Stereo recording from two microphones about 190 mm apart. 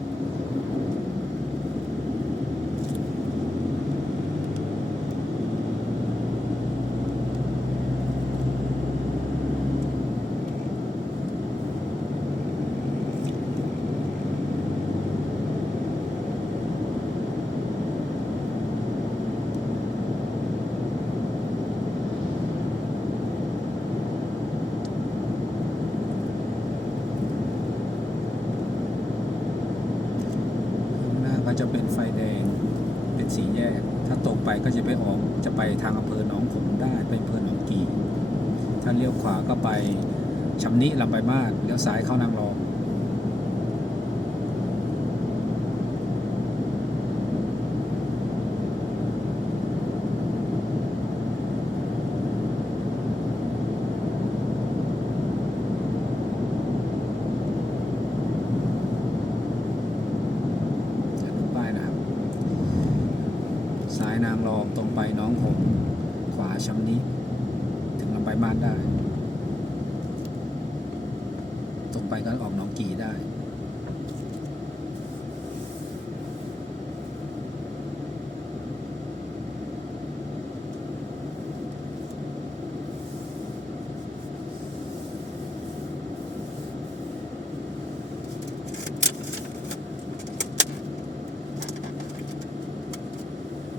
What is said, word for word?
จะเป็นไฟแดงเป็นสี่แยกถ้าตกไปก็จะไปออกจะไปทางอำเภอหนองขมได้ไปอำเภอหนองกี่ถ้าเลี้ยวขวาก็ไปชำนิลำปลายมาศเลี้ยวซ้ายเข้านางรองนางรองตรงไปน้องผมขวาชำนิถึงลำปลายมาศได้ตรงไปก็ออกหนองกี่ได้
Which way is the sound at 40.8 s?
25° right (ahead or behind).